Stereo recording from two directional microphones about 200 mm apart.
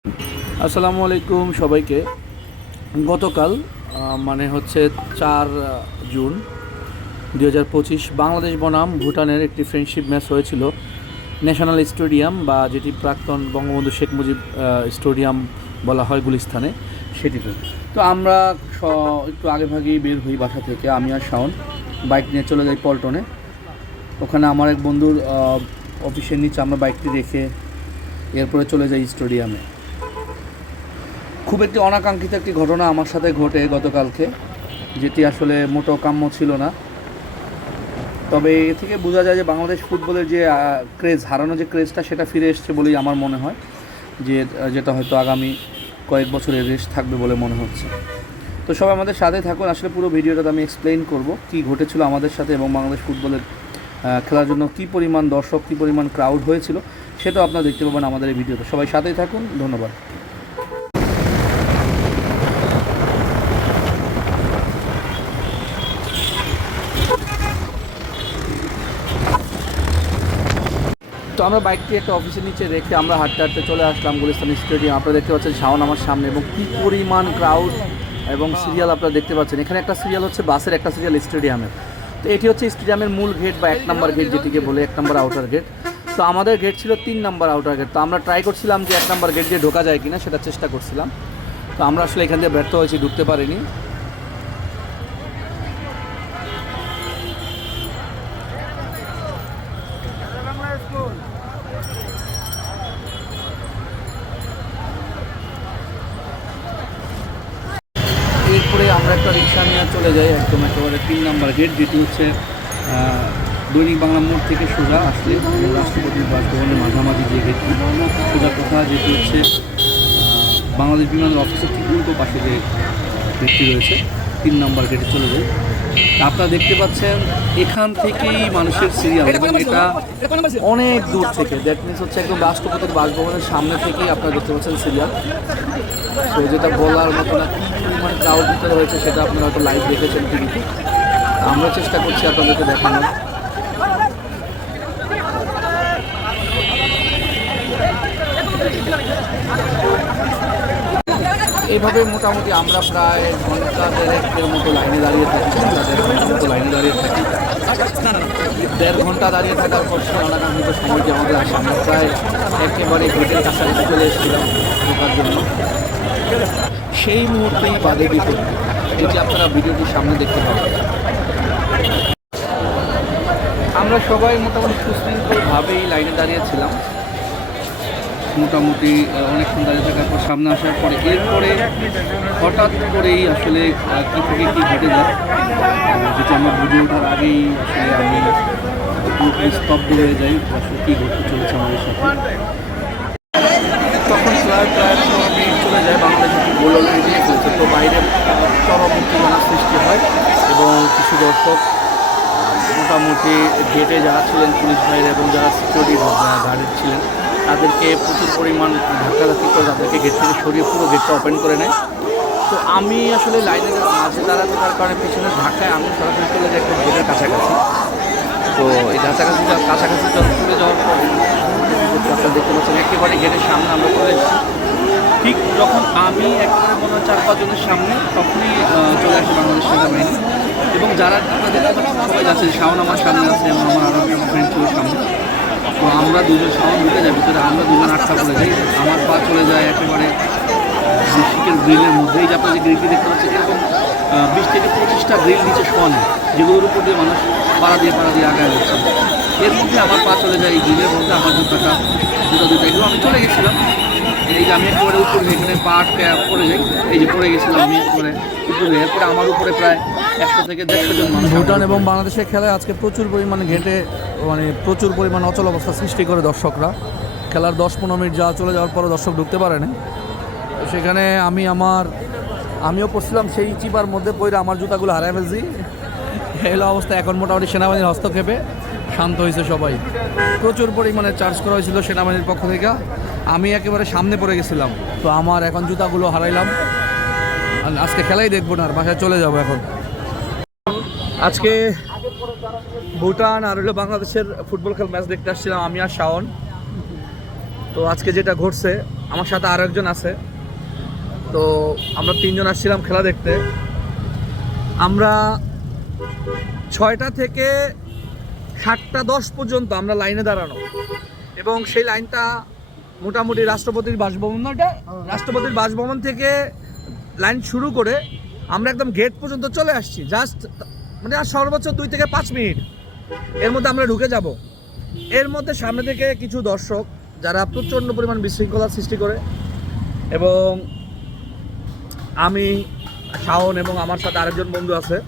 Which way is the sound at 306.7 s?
15° right (ahead or behind).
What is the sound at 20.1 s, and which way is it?
Speech, 15° left (ahead or behind).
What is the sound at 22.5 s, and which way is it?
Speech, 10° left (ahead or behind).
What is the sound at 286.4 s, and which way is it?
Vehicle, 10° left (ahead or behind).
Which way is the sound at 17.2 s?
15° left (ahead or behind).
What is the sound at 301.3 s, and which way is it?
Speech, 15° right (ahead or behind).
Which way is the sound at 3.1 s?
30° left (ahead or behind).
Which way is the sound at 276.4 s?
35° left (ahead or behind).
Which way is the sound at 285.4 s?
30° left (ahead or behind).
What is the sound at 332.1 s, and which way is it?
Speech, 15° right (ahead or behind).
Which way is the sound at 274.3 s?
10° left (ahead or behind).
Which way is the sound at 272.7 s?
20° left (ahead or behind).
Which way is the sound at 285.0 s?
40° left (ahead or behind).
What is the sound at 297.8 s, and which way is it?
Speech, 15° right (ahead or behind).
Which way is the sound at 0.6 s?
30° left (ahead or behind).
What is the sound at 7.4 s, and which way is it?
Speech, 35° left (ahead or behind).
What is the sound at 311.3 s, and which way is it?
Speech, 15° right (ahead or behind).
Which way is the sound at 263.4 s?
30° left (ahead or behind).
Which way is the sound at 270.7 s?
30° left (ahead or behind).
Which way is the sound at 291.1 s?
10° right (ahead or behind).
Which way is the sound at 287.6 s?
40° left (ahead or behind).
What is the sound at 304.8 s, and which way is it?
Speech, 15° right (ahead or behind).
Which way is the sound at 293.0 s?
15° right (ahead or behind).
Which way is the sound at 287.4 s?
5° left (ahead or behind).